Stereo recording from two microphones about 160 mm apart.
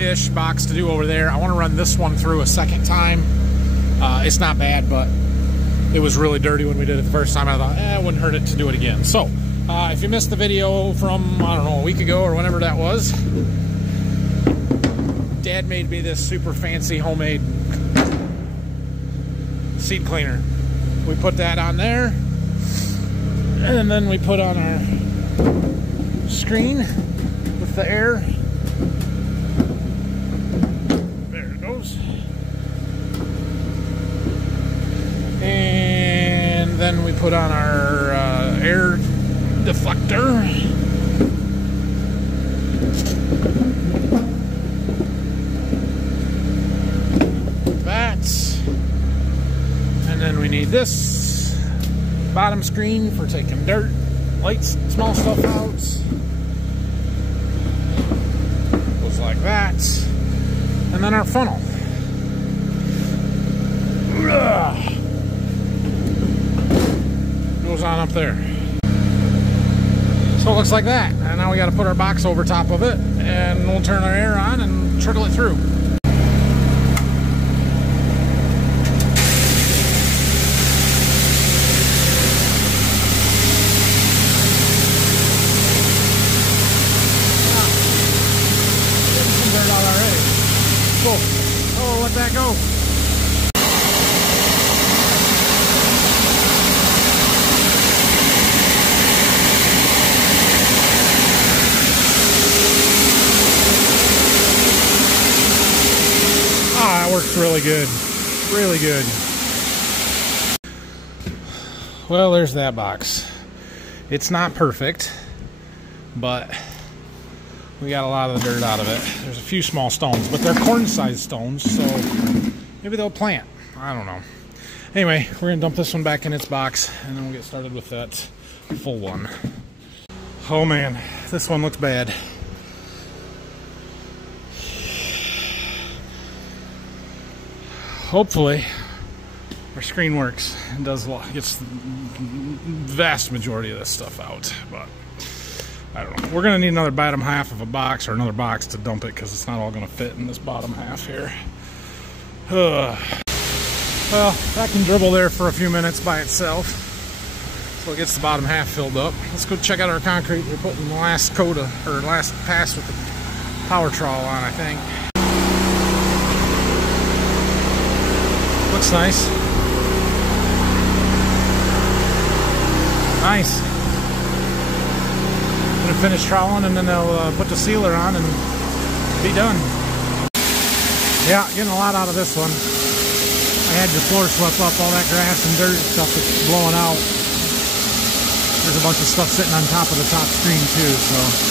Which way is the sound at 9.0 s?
60° left (ahead or behind).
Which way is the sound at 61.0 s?
10° left (ahead or behind).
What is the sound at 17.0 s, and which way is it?
Speech, 10° left (ahead or behind).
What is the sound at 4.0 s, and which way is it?
Speech, 30° left (ahead or behind).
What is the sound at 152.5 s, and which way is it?
A man's voice, 10° left (ahead or behind).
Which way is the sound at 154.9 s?
30° left (ahead or behind).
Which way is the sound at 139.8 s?
10° left (ahead or behind).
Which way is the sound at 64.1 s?
25° left (ahead or behind).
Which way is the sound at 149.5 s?
Centre (ahead or behind).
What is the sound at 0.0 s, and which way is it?
Speech, 15° left (ahead or behind).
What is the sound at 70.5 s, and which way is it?
Speech, 30° left (ahead or behind).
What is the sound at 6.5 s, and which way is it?
Speech, 30° right (ahead or behind).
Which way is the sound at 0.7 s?
Centre (ahead or behind).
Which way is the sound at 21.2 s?
15° left (ahead or behind).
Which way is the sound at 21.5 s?
5° right (ahead or behind).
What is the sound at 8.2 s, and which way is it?
Speech, 35° left (ahead or behind).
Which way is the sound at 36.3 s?
30° left (ahead or behind).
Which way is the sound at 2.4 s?
45° left (ahead or behind).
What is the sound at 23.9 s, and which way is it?
Speech, 35° left (ahead or behind).